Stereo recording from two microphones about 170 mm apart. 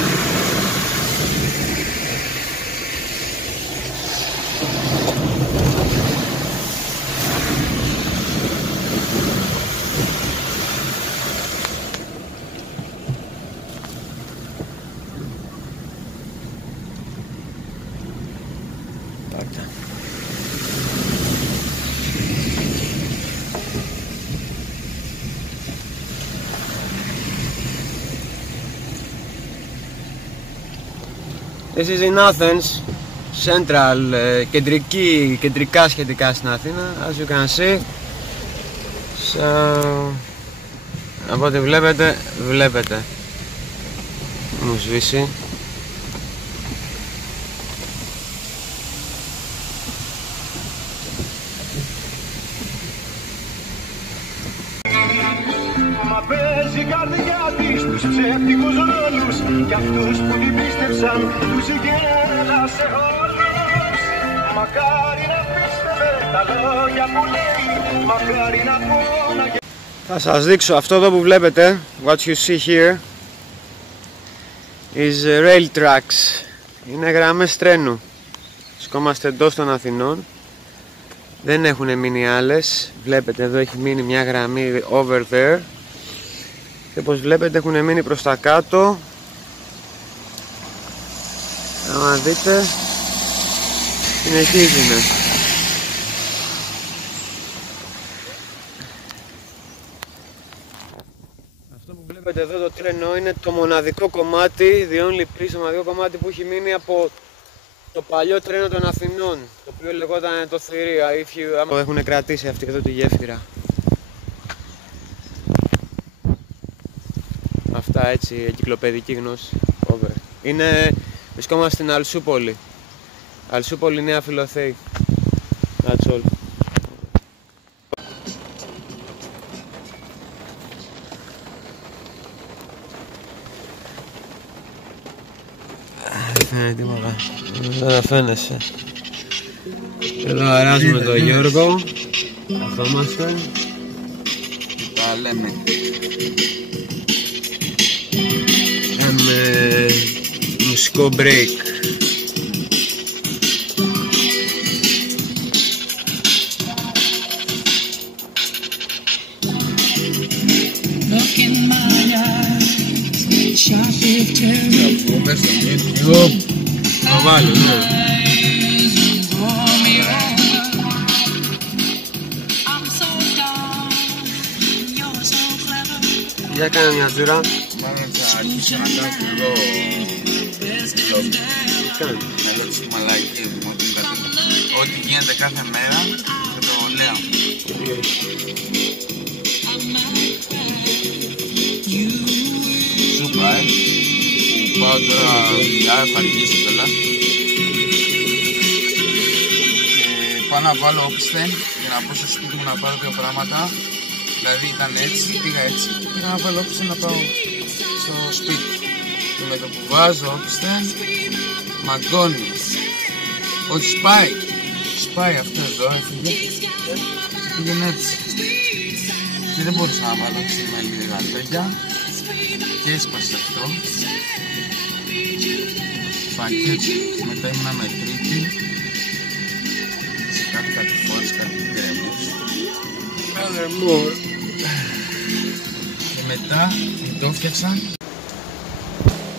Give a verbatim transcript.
This is in Athens, central, uh, κεντρική, κεντρικά σχετικά στην Αθήνα, as you can see. So, από ό,τι βλέπετε, βλέπετε. Μου σβήσει. Μα παίζει η καρδιά της τους ψεύτικους ρόλους κι αυτούς που την πίστεψαν τους γέλασε όλους. Μακάρι να πίστευε τα λόγια που λέει, μακάρι να πόναγε. Θα σας δείξω αυτό εδώ που βλέπετε. What you see here is rail tracks. Είναι γραμμές τρένου. Βρισκόμαστε εντός των Αθηνών. Δεν έχουν μείνει άλλες. Βλέπετε εδώ έχει μείνει μια γραμμή over there. Και όπως βλέπετε έχουν μείνει προς τα κάτω. Άμα δείτε, συνεχίζουν. Αυτό που βλέπετε εδώ το τρένο είναι το μοναδικό κομμάτι, the only piece, το μοναδικό κομμάτι που έχει μείνει από το παλιό τρένο των Αθηνών, το οποίο λεγόταν το Θηρία. You... Έχουν κρατήσει αυτή εδώ τη γέφυρα. Αυτά έτσι, εγκυκλοπαιδική γνώση. Over. Είναι, βρισκόμαστε στην Αλσούπολη. Αλσούπολη, Νέα Φιλοθέη. That's all. Δεν φαίνεται τίποτα. Δεν φαίνεσαι. Εδώ αράζουμε τον Γιώργο. Καθόμαστε. Τα λέμε. Κάνουμε μουσικό break. Θα βγούμε στο YouTube. Θα βάλω, ναι. Για κάνε μια τζούρα. Μάλλον θα αρχίσω να κάνω εδώ. Τι κάνει? Να λέω τις μαλακίες μου. Ό,τι γίνεται κάθε μέρα θα το λέω. Σούπα, ε. Που πάω τώρα δουλειά, θα αργήσω καλά. Και πάω να βάλω όπισθεν για να πω στο σπίτι μου να πάρω δύο πράγματα. Δηλαδή ήταν έτσι, πήγα έτσι και πήγα να βάλω όπισθεν να πάω στο σπίτι. Και με το που βάζω όπισθεν, μαγκώνει. Όχι, σπάει. Σπάει αυτό εδώ, έφυγε. Πήγαινε έτσι. Και δεν μπορούσα να βάλω με λίγα λόγια. Και έσπασε αυτό. Πακέτο. Μετά ήμουνα με τρίτη. Σε κάτι κατηφόρες, κάτι γκρεμούς. Furthermore. Και μετά μου το έφτιαξαν.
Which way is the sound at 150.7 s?
Centre (ahead or behind).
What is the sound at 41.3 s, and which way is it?
Speech, centre (ahead or behind).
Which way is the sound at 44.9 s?
5° right (ahead or behind).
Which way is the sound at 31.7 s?
10° left (ahead or behind).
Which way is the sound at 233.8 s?
60° right (ahead or behind).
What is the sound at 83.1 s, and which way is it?
Speech, 15° right (ahead or behind).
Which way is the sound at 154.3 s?
65° right (ahead or behind).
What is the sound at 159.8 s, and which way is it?
Music, 55° right (ahead or behind).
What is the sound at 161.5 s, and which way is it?
Music, 45° right (ahead or behind).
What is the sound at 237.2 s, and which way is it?
Speech, 65° left (ahead or behind).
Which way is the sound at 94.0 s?
65° left (ahead or behind).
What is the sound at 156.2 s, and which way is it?
Music, centre (ahead or behind).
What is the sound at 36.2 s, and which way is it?
Speech, 15° right (ahead or behind).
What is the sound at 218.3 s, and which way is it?
Music, 65° right (ahead or behind).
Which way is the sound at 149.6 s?
45° left (ahead or behind).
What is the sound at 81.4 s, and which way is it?
Speech, centre (ahead or behind).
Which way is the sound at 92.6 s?
25° left (ahead or behind).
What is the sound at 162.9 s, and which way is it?
Music, 55° right (ahead or behind).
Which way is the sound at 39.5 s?
15° left (ahead or behind).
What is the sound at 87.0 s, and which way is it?
Speech, 5° left (ahead or behind).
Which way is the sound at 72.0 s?
5° left (ahead or behind).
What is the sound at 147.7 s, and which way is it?
Music, centre (ahead or behind).